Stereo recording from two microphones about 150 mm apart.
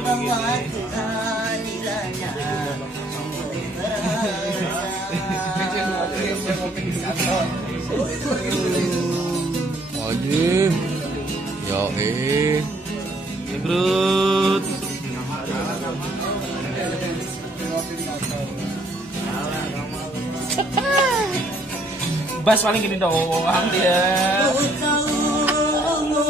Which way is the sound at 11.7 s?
20° right (ahead or behind).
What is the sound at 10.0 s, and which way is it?
Music, 20° right (ahead or behind).